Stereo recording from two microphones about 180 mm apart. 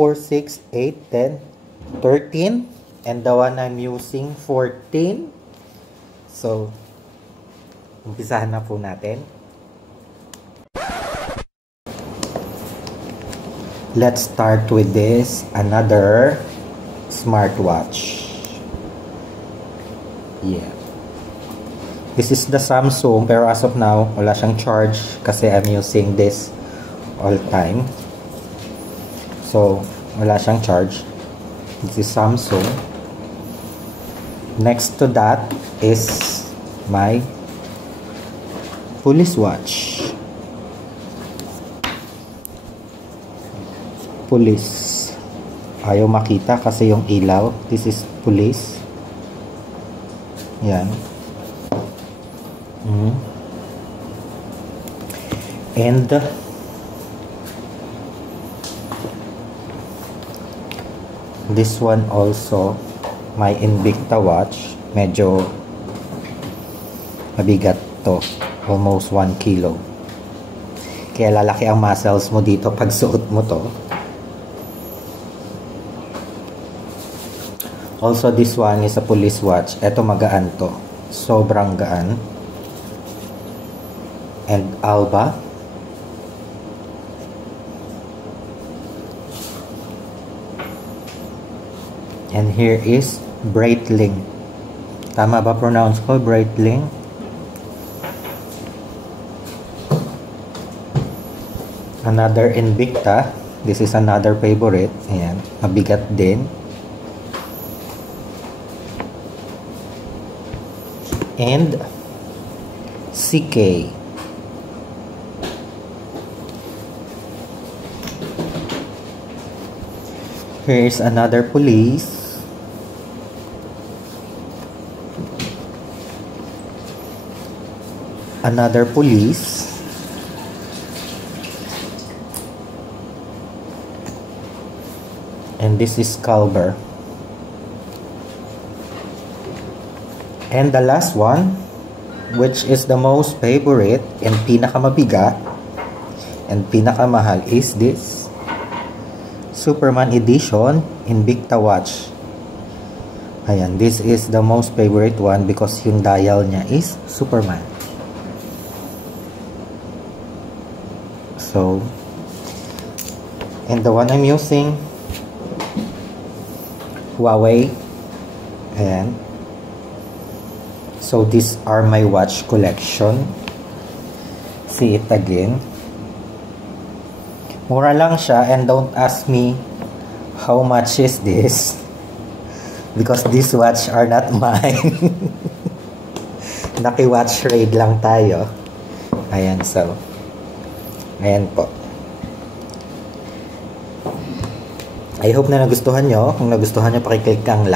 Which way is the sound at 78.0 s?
5° left (ahead or behind).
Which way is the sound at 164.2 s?
20° left (ahead or behind).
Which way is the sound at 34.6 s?
5° left (ahead or behind).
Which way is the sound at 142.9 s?
5° left (ahead or behind).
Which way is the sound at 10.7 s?
10° left (ahead or behind).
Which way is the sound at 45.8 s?
5° left (ahead or behind).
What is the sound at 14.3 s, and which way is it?
Speech, 5° left (ahead or behind).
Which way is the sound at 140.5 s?
10° left (ahead or behind).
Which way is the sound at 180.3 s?
5° left (ahead or behind).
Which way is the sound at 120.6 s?
5° left (ahead or behind).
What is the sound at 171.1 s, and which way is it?
Speech, 5° left (ahead or behind).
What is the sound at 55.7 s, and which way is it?
Speech, 10° left (ahead or behind).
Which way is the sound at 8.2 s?
Centre (ahead or behind).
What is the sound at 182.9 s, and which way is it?
Speech, 5° left (ahead or behind).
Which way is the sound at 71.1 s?
5° left (ahead or behind).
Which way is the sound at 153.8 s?
5° left (ahead or behind).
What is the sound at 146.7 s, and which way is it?
Speech, 5° left (ahead or behind).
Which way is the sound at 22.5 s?
5° left (ahead or behind).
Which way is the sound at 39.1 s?
5° left (ahead or behind).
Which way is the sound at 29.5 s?
15° left (ahead or behind).